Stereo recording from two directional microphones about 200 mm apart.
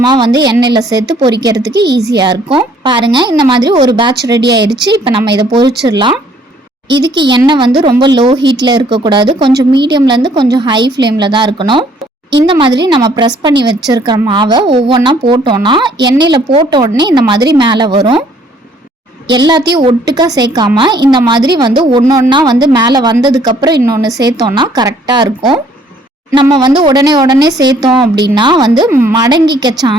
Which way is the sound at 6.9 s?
25° right (ahead or behind).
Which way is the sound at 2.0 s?
20° right (ahead or behind).